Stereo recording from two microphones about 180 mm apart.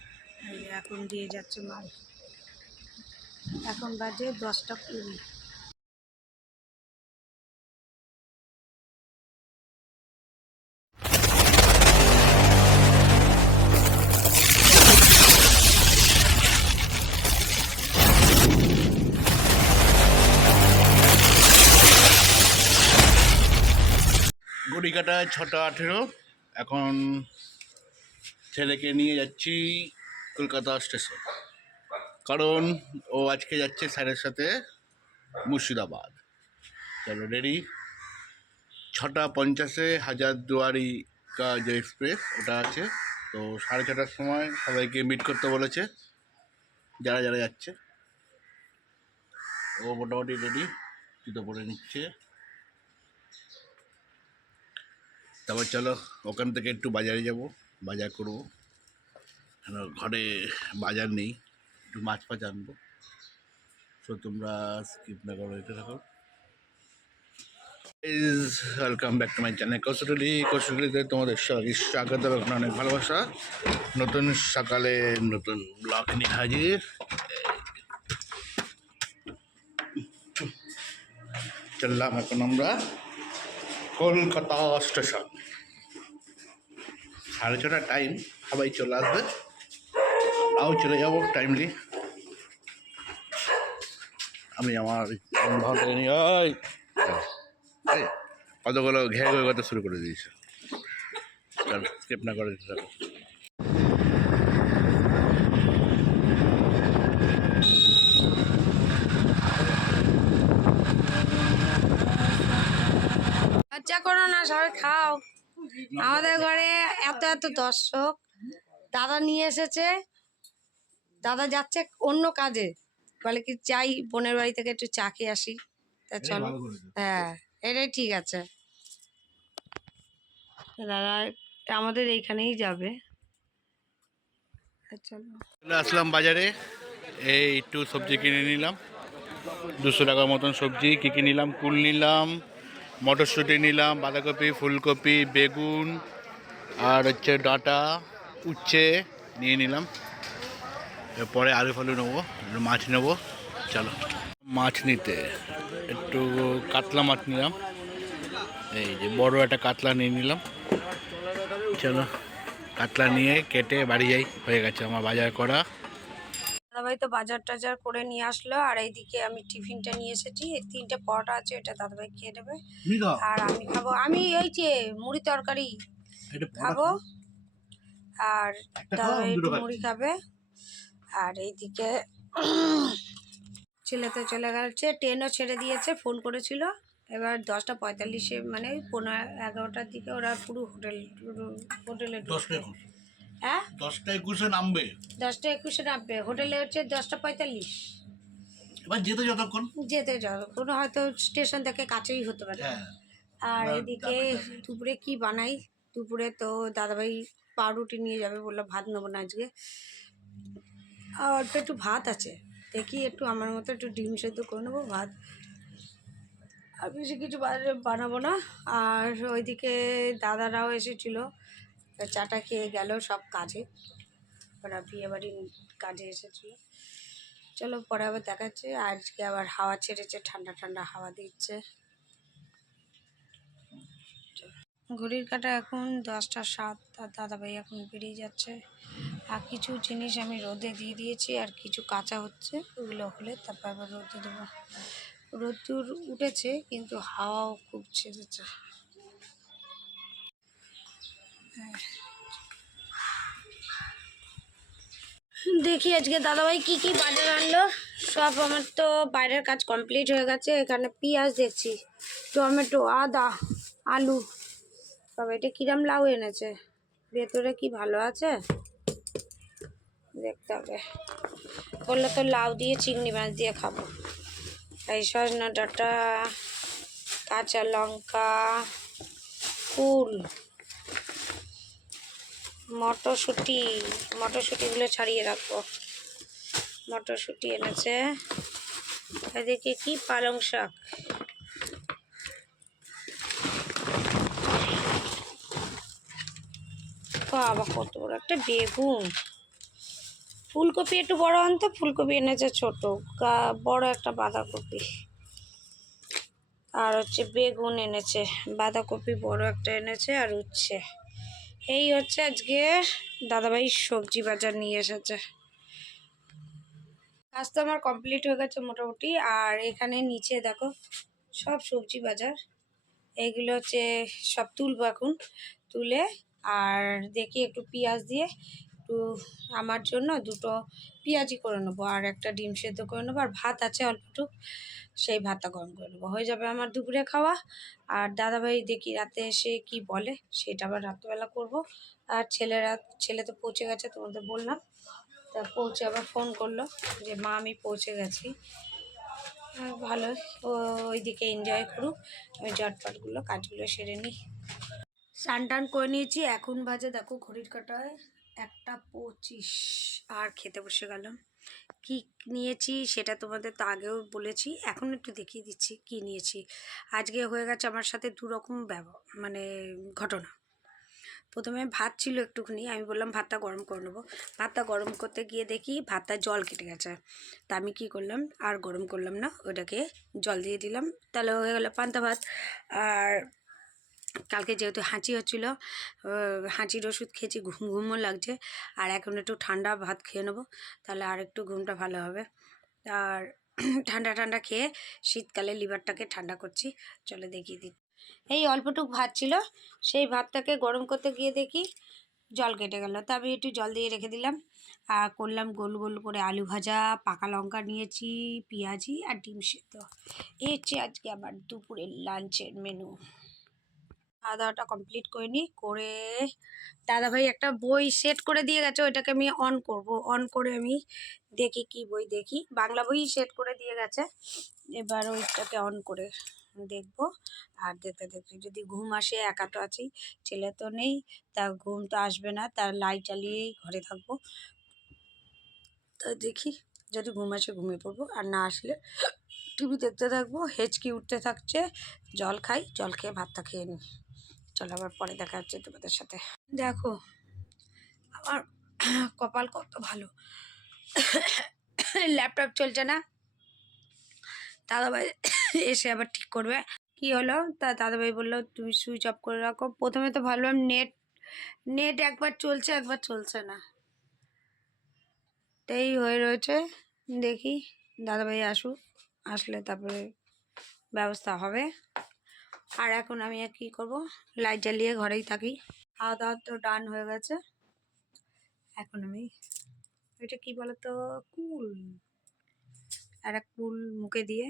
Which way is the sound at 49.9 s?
10° right (ahead or behind).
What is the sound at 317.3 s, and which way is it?
Speech, 5° right (ahead or behind).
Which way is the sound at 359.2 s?
30° right (ahead or behind).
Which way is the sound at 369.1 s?
Centre (ahead or behind).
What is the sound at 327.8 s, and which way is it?
A woman's voice, 10° left (ahead or behind).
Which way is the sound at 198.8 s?
30° left (ahead or behind).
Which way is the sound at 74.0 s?
25° left (ahead or behind).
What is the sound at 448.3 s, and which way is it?
Speech, 10° right (ahead or behind).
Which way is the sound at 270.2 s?
10° right (ahead or behind).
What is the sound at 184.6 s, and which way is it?
Speech, 10° right (ahead or behind).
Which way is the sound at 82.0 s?
20° left (ahead or behind).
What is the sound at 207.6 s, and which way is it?
A woman's voice, 15° right (ahead or behind).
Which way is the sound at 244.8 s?
Centre (ahead or behind).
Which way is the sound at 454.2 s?
Centre (ahead or behind).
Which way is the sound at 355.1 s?
5° left (ahead or behind).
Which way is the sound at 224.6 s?
15° right (ahead or behind).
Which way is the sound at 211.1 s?
20° right (ahead or behind).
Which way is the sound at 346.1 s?
15° right (ahead or behind).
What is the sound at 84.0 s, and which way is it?
A man's voice, 15° left (ahead or behind).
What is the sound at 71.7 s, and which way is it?
A man's voice, 10° left (ahead or behind).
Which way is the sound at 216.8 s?
10° right (ahead or behind).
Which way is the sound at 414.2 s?
Centre (ahead or behind).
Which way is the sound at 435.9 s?
5° left (ahead or behind).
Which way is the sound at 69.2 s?
10° left (ahead or behind).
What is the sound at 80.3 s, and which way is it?
Beatboxing, centre (ahead or behind).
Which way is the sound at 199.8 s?
20° right (ahead or behind).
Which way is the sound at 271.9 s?
5° left (ahead or behind).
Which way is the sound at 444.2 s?
5° left (ahead or behind).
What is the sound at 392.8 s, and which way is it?
Speech, 5° right (ahead or behind).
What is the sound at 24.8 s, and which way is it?
A man's voice, centre (ahead or behind).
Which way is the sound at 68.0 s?
5° left (ahead or behind).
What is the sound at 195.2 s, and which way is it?
Speech, 5° right (ahead or behind).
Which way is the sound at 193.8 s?
35° left (ahead or behind).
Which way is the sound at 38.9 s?
Centre (ahead or behind).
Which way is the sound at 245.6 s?
5° right (ahead or behind).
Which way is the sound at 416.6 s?
20° left (ahead or behind).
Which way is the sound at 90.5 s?
20° left (ahead or behind).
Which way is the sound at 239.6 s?
5° left (ahead or behind).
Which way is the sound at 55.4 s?
Centre (ahead or behind).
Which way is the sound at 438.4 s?
10° left (ahead or behind).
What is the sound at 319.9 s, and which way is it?
A woman's voice, 20° right (ahead or behind).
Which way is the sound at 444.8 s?
5° right (ahead or behind).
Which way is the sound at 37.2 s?
10° right (ahead or behind).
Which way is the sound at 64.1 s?
5° right (ahead or behind).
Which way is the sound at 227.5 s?
20° right (ahead or behind).